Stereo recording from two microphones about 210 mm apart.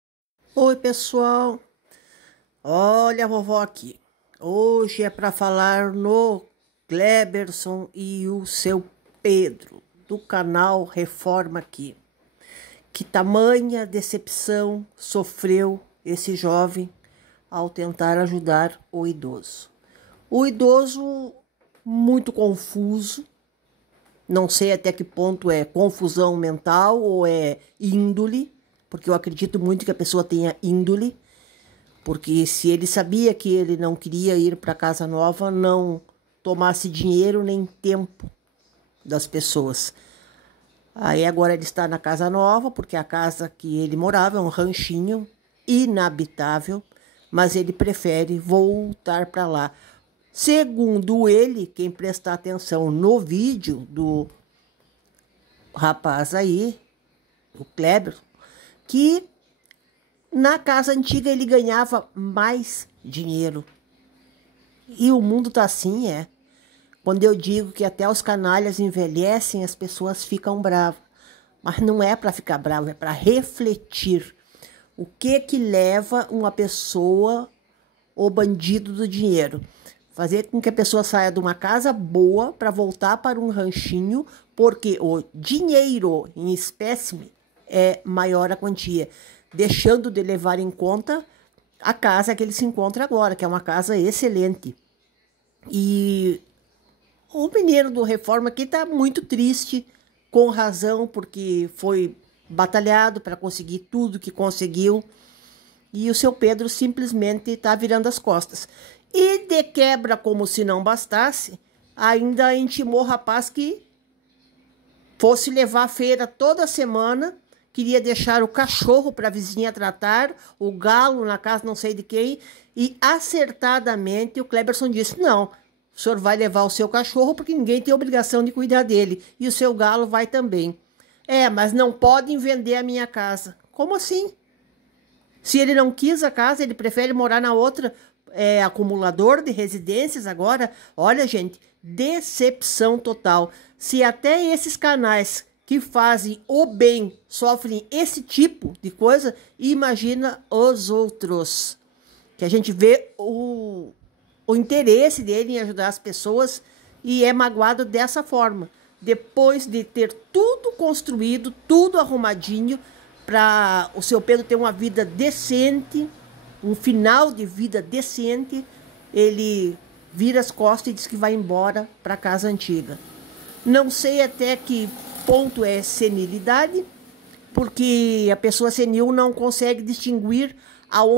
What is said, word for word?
Oi, pessoal. Olha a vovó aqui. Hoje é para falar no Cleberson e o seu Pedro, do canal Reforma Aqui. Que tamanha decepção sofreu esse jovem ao tentar ajudar o idoso. O idoso muito confuso, não sei até que ponto é confusão mental ou é índole, porque eu acredito muito que a pessoa tenha índole, porque se ele sabia que ele não queria ir para casa nova, não tomasse dinheiro nem tempo das pessoas. Aí agora ele está na casa nova, porque a casa que ele morava é um ranchinho inabitável, mas ele prefere voltar para lá. Segundo ele, quem prestar atenção no vídeo do rapaz aí, o Kleber, que na casa antiga ele ganhava mais dinheiro. E o mundo tá assim, é. Quando eu digo que até os canalhas envelhecem, as pessoas ficam bravas. Mas não é para ficar bravo, é para refletir. O que que leva uma pessoa, o bandido do dinheiro? Fazer com que a pessoa saia de uma casa boa para voltar para um ranchinho, porque o dinheiro em espécime é maior a quantia, deixando de levar em conta a casa que ele se encontra agora, que é uma casa excelente. E o menino do Reforma Aqui está muito triste, com razão, porque foi batalhado para conseguir tudo que conseguiu, e o seu Pedro simplesmente está virando as costas. E de quebra, como se não bastasse, ainda intimou o rapaz que fosse levar a feira toda semana, queria deixar o cachorro para a vizinha tratar, o galo na casa não sei de quem, e acertadamente o Cleberson disse, não, o senhor vai levar o seu cachorro porque ninguém tem obrigação de cuidar dele, e o seu galo vai também. É, mas não podem vender a minha casa. Como assim? Se ele não quis a casa, ele prefere morar na outra, é acumulador de residências agora. Olha, gente, decepção total. Se até esses canais que fazem o bem sofrem esse tipo de coisa, imagina os outros. Que a gente vê o, o interesse dele em ajudar as pessoas e é magoado dessa forma. Depois de ter tudo construído, tudo arrumadinho, para o seu Pedro ter uma vida decente, um final de vida decente, ele vira as costas e diz que vai embora para a casa antiga. Não sei até que ponto é senilidade, porque a pessoa senil não consegue distinguir aonde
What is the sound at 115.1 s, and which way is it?
Speech, 50° right (ahead or behind).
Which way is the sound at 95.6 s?
50° right (ahead or behind).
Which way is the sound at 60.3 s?
50° right (ahead or behind).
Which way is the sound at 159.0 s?
50° right (ahead or behind).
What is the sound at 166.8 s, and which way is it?
A woman's voice, 50° right (ahead or behind).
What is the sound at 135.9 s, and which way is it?
Speech, 50° right (ahead or behind).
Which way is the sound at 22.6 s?
40° right (ahead or behind).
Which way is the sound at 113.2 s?
45° right (ahead or behind).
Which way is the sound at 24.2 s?
45° right (ahead or behind).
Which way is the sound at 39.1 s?
45° right (ahead or behind).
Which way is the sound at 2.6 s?
50° right (ahead or behind).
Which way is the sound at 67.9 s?
50° right (ahead or behind).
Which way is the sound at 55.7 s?
50° right (ahead or behind).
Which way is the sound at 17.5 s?
40° right (ahead or behind).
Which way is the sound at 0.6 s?
45° right (ahead or behind).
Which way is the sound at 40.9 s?
50° right (ahead or behind).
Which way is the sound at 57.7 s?
45° right (ahead or behind).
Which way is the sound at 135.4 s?
50° right (ahead or behind).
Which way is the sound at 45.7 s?
50° right (ahead or behind).